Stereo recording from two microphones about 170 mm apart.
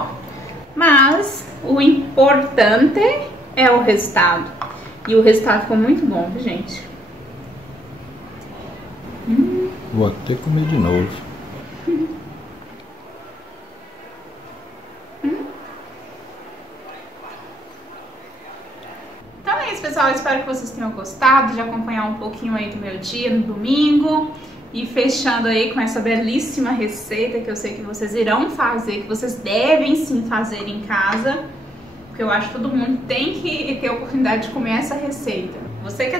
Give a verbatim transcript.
Mas o importante é o resultado. E o resultado ficou muito bom, viu, gente? Hum. Vou até comer de novo. Hum. Então é isso, pessoal. Eu espero que vocês tenham gostado de acompanhar um pouquinho aí do meu dia no domingo. E fechando aí com essa belíssima receita que eu sei que vocês irão fazer, que vocês devem sim fazer em casa. Porque eu acho que todo mundo tem que ter a oportunidade de comer essa receita. Você que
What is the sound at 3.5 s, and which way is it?
A woman's voice, 10° left (ahead or behind).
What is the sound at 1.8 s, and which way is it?
A woman's voice, centre (ahead or behind).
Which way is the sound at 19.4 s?
Centre (ahead or behind).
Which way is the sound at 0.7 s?
10° left (ahead or behind).